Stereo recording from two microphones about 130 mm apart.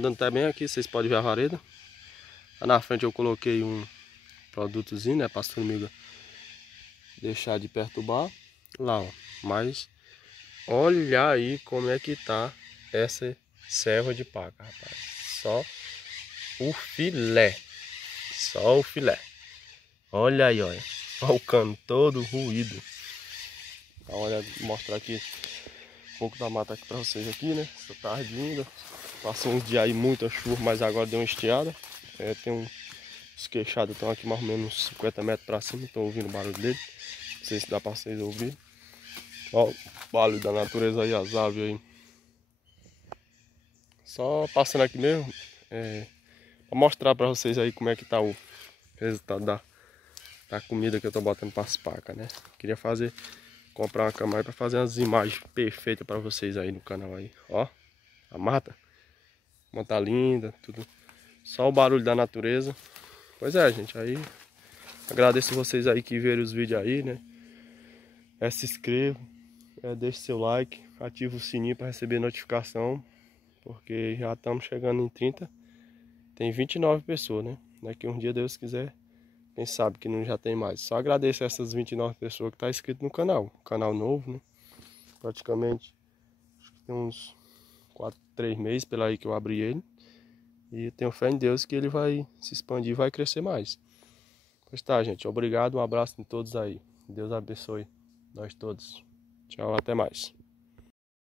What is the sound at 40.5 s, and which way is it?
Speech, 15° right (ahead or behind).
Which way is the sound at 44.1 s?
5° right (ahead or behind).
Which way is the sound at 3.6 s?
15° left (ahead or behind).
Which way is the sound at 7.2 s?
30° left (ahead or behind).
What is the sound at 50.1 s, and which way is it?
Speech, 10° left (ahead or behind).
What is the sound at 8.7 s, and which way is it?
Speech, 15° left (ahead or behind).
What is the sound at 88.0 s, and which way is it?
Speech, 25° right (ahead or behind).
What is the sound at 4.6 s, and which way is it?
Speech, 5° left (ahead or behind).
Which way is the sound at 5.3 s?
15° left (ahead or behind).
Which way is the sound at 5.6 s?
30° left (ahead or behind).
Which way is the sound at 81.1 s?
15° right (ahead or behind).